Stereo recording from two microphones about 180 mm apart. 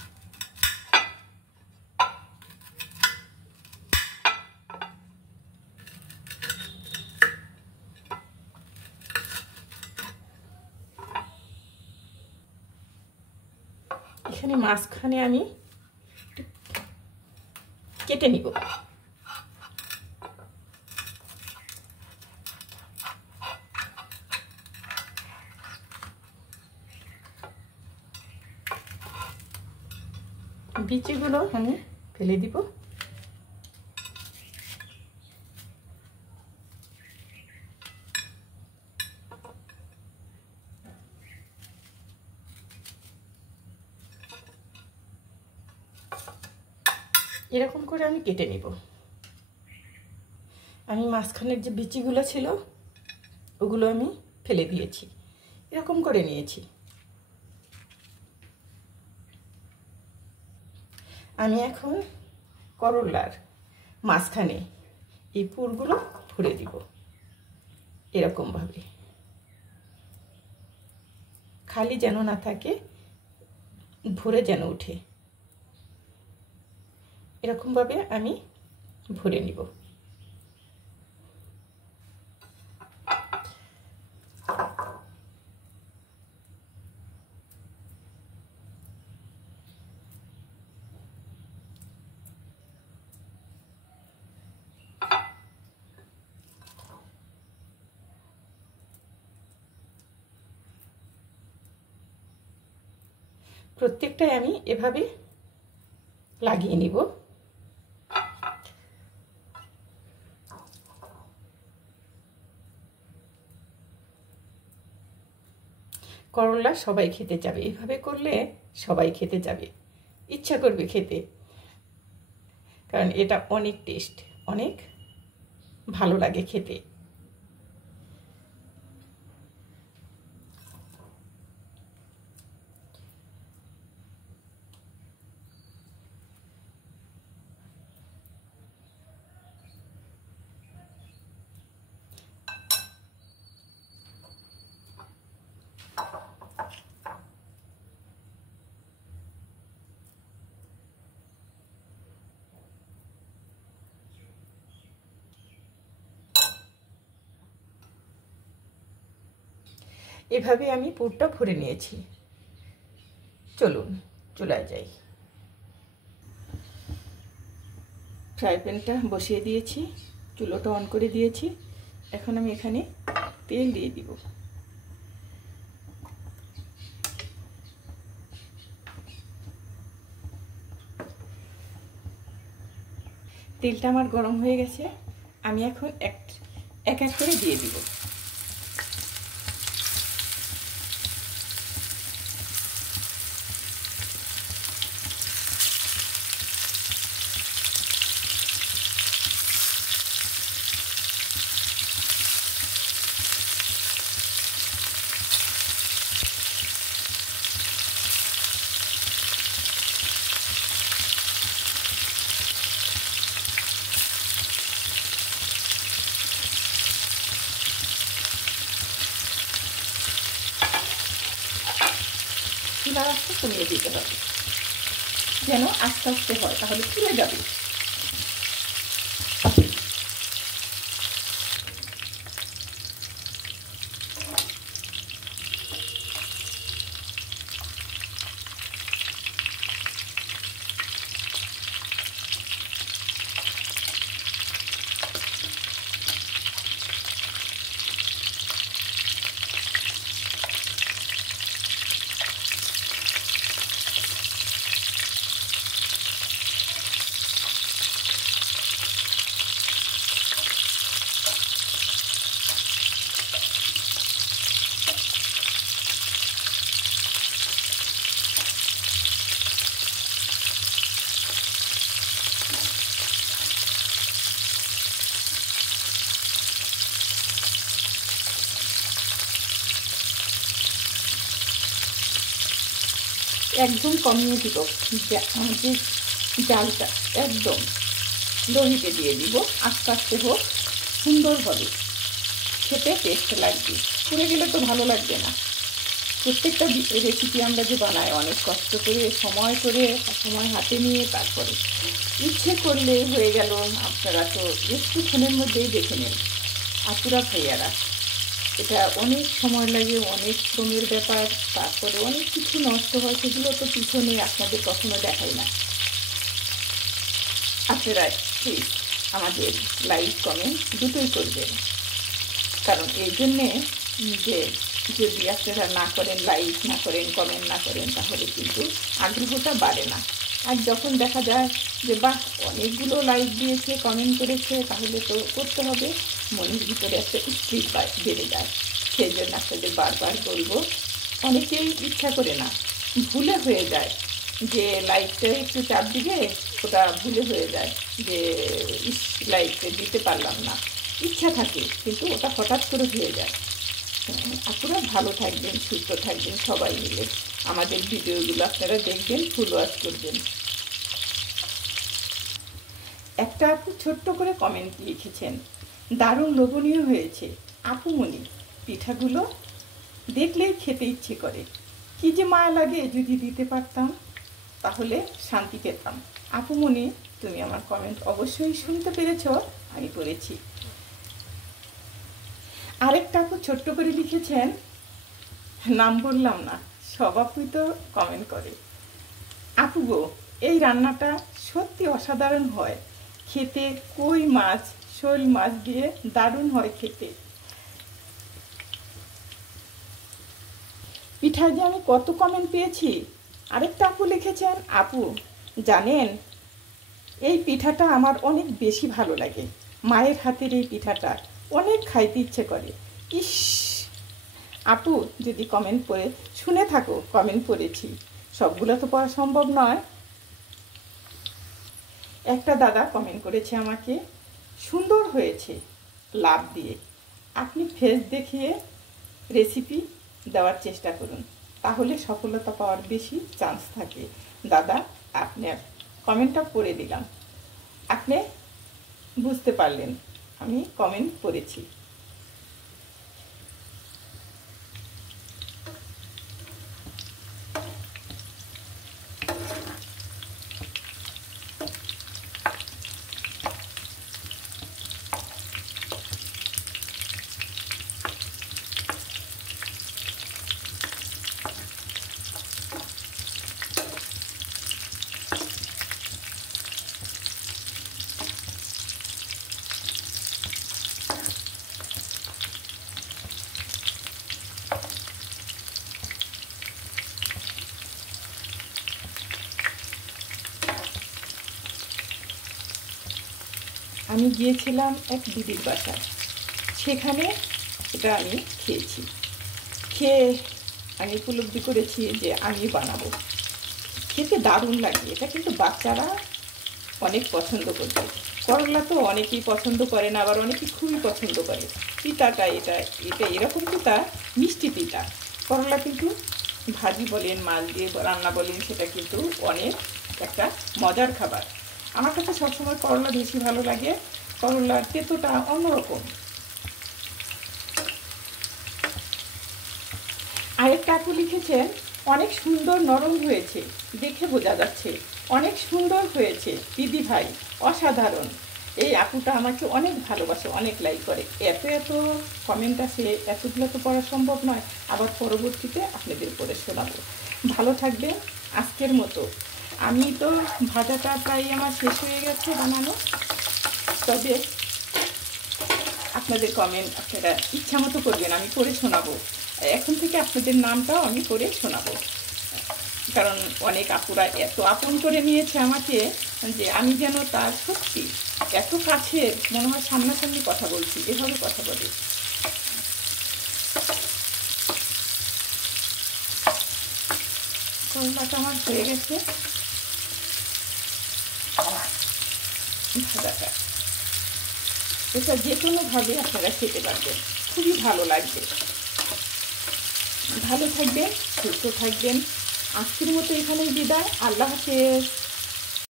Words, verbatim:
এখানে মাঝখানে আমি কেটে নিব। বিচিগুলো আমি ফেলে দিব। এরকম করে আমি কেটে নিব। আমি মাঝখানের যে বিচিগুলো ছিল ওগুলো আমি ফেলে দিয়েছি, এরকম করে নিয়েছি। আমি এখন করলার মাঝখানে এই পুরগুলো ভরে দিব এরকমভাবে, খালি যেন না থাকে, ভরে যেন উঠে, এরকমভাবে আমি ভরে নিব। প্রত্যেকটাই আমি এভাবে লাগিয়ে নিব। করলা সবাই খেতে যাবে, এভাবে করলে সবাই খেতে যাবে, ইচ্ছা করবে খেতে, কারণ এটা অনেক টেস্ট, অনেক ভালো লাগে খেতে। এভাবে আমি পুরটা ভরে নিয়েছি। চলুন চুলায় যাই। ফ্রাই প্যানটা বসিয়ে দিয়েছি, চুলোটা অন করে দিয়েছি। এখন আমি এখানে তেল দিয়ে দিব। তেলটা আমার গরম হয়ে গেছে, আমি এখন এক এক এক করে দিয়ে দিব। চুলার আঁচটা কমিয়ে দিতে হবে, যেন আস্তে আস্তে হয়, তাহলে পুড়ে যাবে। একদম কমিয়ে দিব, যে জালটা একদম দহিতে দিয়ে দিব, আস্তে আস্তে হোক, সুন্দর হবে, খেতে টেস্ট লাগবে, পুড়ে গেলে তো ভালো লাগবে না। প্রত্যেকটা রেসিপি আমরা যে বানাই অনেক কষ্ট করে সময় করে সময় হাতে নিয়ে তারপরে ইচ্ছে করলে হয়ে গেল। আপনারা তো একটুক্ষণের মধ্যেই দেখে নেন আপুরা ভাইয়ারা, এটা অনেক সময় লাগে, অনেক শ্রমের ব্যাপার, তারপরে অনেক কিছু নষ্ট হয়, সেগুলো তো পিছনে আপনাদের কখনো দেখাই না। আপনারা প্লিজ আমাদের লাইক কমেন্ট দুটোই করবেন, কারণ এই জন্যে যে যদি আপনারা না করেন, লাইক না করেন, কমেন্ট না করেন, তাহলে কিন্তু আগ্রহটা বাড়ে না। আর যখন দেখা যায় যে বাহ অনেকগুলো লাইক দিয়েছে, কমেন্ট করেছে, তাহলে তো করতে হবে, মনের ভিতরে একটা স্পিড বেড়ে যায়। সেই জন্য আপনাদের বারবার বলবো, অনেকেই ইচ্ছা করে না, ভুলে হয়ে যায় যে লাইকটা একটু চাপ দিবে, ওটা ভুলে হয়ে যায় যে ইস লাইকটা দিতে পারলাম না, ইচ্ছা থাকে কিন্তু ওটা হঠাৎ করে হয়ে যায়। আপনারা ভালো থাকবেন, সুস্থ থাকবেন, সবাই মিলে আমাদের ভিডিওগুলো আপনারা দেখবেন, ফুল ওয়াচ করবেন। একটা আপু ছোট্ট করে কমেন্ট লিখেছেন, দারুণ লোভনীয় হয়েছে আপুমনি, পিঠাগুলো দেখলেই খেতে ইচ্ছে করে, কি যে মায়া লাগে, যদি দিতে পারতাম তাহলে শান্তি পেতাম। আপুমনি তুমি আমার কমেন্ট অবশ্যই শুনতে পেরেছ, আমি পড়েছি। আরেকটা আপু ছোট্ট করে লিখেছেন, নাম বললাম না, সব আপুই তো কমেন্ট করে, আপু গো এই রান্নাটা সত্যি অসাধারণ হয় খেতে, কই মাছ শোল মাছ দিয়ে দারুণ হয় খেতে। পিঠা যে আমি কত কমেন্ট পেয়েছি। আরেকটা আপু লিখেছেন, আপু জানেন এই পিঠাটা আমার অনেক বেশি ভালো লাগে, মায়ের হাতের এই পিঠাটা অনেক খাইতে ইচ্ছে করে। ইস আপু যদি কমেন্ট পড়ে শুনে থাকো, কমেন্ট পড়েছি, সবগুলো তো পড়া সম্ভব নয়। একটা দাদা কমেন্ট করেছে আমাকে, সুন্দর হয়েছে লাভ দিয়ে, আপনি ফেস দেখিয়ে রেসিপি দেওয়ার চেষ্টা করুন, তাহলে সফলতা পাওয়ার বেশি চান্স থাকে। দাদা আপনার কমেন্টটা পড়ে দিলাম, আপনি বুঝতে পারলেন আমি কমেন্ট পড়েছি। আমি গিয়েছিলাম এক দিদির বাসায়, সেখানে এটা আমি খেয়েছি, খেয়ে আমি উপলব্ধি করেছি যে আমি বানাবো, খেতে দারুণ লাগে। এটা কিন্তু বাচ্চারা অনেক পছন্দ করবে, করলা তো অনেকেই পছন্দ করে না, আবার অনেকেই খুবই পছন্দ করে। পিঠাটা এটা এটা এরকম পিঠা, মিষ্টি পিঠা। করলা কিন্তু ভাজি বলেন, মাছ দিয়ে রান্না বলেন, সেটা কিন্তু অনেক একটা মজার খাবার। আমার কাছে সবসময় করলা বেশি ভালো লাগে, করলার তেতোটা অন্যরকম। আরেকটা আপু লিখেছেন, অনেক সুন্দর নরম হয়েছে, দেখে বোঝা যাচ্ছে অনেক সুন্দর হয়েছে দিদি ভাই, অসাধারণ। এই আপুটা আমাকে অনেক ভালোবাসে, অনেক লাইক করে। এত এত কমেন্ট আসে, এতগুলো তো পড়া সম্ভব নয়, আবার পরবর্তীতে আপনাদের পড়ে শোনাবো। ভালো থাকবেন আজকের মতো। আমি তো ভাজাটা প্রায় আমার শেষ হয়ে গেছে বানানো, তবে আপনাদের কমেন্ট আপনারা ইচ্ছা মতো করবেন, আমি করে শোনাবো। এখন থেকে আপনাদের নামটাও আমি করে শোনাবো, কারণ অনেক আপুরা এত আপন করে নিয়েছে আমাকে যে আমি যেন তার সত্যি এত কাছে মনে হয় সামনাসামনি কথা বলছি, এভাবে কথা বলে। করলাটা আমার হয়ে গেছে ভাজাটা, এটা যে কোনোভাবে আপনারা খেতে পারবেন, খুবই ভালো লাগবে। ভালো থাকবেন, সুস্থ থাকবেন। আজকের মতো এখানেই বিদায়, আল্লাহ হাফেজ।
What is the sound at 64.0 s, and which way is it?
A woman's voice, 30° right (ahead or behind).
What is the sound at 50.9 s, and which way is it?
A woman's voice, 35° right (ahead or behind).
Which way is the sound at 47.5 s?
25° right (ahead or behind).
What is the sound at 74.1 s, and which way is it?
A woman's voice, 35° right (ahead or behind).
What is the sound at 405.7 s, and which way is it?
Speech, 35° right (ahead or behind).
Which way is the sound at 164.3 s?
10° right (ahead or behind).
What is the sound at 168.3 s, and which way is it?
Speech, 35° right (ahead or behind).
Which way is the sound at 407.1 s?
35° right (ahead or behind).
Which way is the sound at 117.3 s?
30° right (ahead or behind).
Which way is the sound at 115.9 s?
30° right (ahead or behind).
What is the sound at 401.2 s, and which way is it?
A woman's voice, 30° right (ahead or behind).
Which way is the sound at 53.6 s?
25° right (ahead or behind).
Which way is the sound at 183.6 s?
45° right (ahead or behind).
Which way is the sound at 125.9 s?
35° right (ahead or behind).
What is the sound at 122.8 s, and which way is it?
Speech, 30° right (ahead or behind).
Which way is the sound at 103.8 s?
35° right (ahead or behind).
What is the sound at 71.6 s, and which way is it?
A woman's voice, 30° right (ahead or behind).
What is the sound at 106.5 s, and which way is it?
A woman's voice, 30° right (ahead or behind).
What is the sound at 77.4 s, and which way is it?
A woman's voice, 35° right (ahead or behind).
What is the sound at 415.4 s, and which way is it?
A woman's voice, 30° right (ahead or behind).